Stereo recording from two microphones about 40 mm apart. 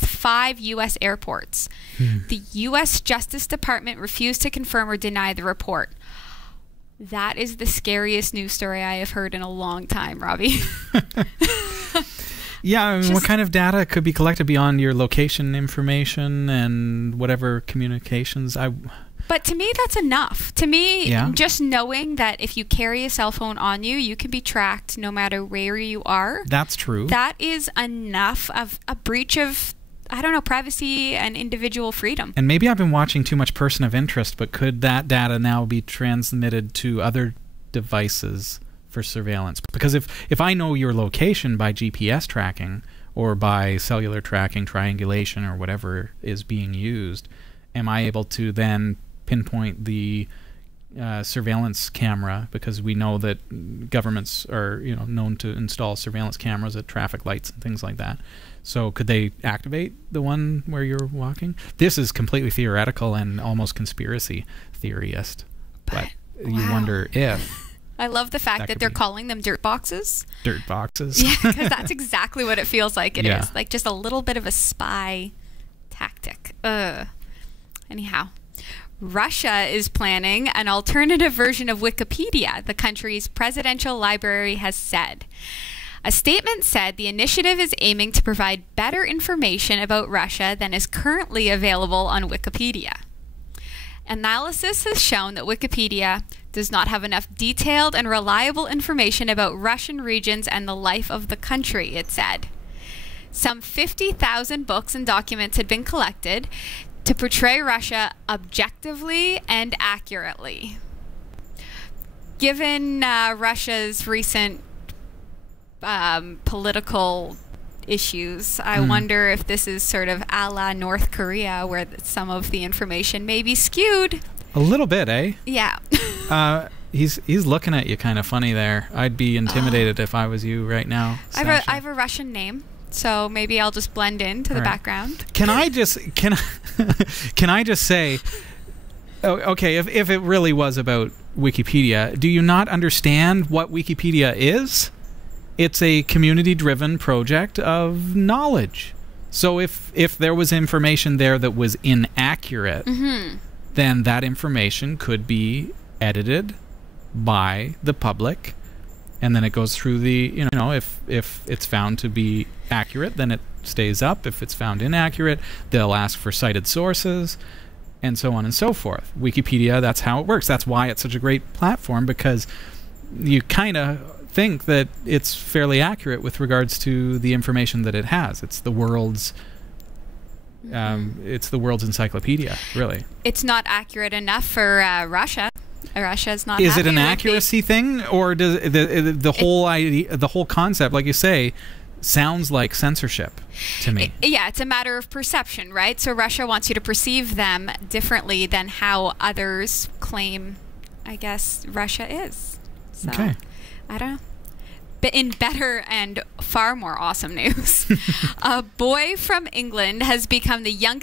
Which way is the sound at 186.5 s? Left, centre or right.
Centre.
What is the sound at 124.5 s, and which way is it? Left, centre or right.
Speech, centre.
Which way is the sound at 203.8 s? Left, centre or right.
Left.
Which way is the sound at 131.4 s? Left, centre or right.
Left.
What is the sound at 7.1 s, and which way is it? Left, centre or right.
A woman's voice, left.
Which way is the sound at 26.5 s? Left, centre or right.
Centre.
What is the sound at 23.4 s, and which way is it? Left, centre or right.
A woman's voice, left.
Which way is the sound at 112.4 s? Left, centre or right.
Left.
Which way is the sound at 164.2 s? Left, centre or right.
Centre.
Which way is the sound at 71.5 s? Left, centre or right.
Left.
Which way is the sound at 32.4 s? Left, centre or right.
Centre.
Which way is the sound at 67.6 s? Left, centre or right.
Left.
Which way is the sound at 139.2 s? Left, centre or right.
Centre.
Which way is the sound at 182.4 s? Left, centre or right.
Centre.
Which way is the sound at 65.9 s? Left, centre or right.
Centre.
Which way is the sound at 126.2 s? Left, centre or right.
Centre.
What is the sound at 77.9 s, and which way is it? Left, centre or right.
A woman's voice, left.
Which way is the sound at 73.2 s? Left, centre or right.
Centre.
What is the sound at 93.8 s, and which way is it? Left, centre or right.
A woman's voice, left.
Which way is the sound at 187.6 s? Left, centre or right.
Centre.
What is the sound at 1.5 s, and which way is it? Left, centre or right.
A woman's voice, centre.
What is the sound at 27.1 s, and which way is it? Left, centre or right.
A woman's voice, left.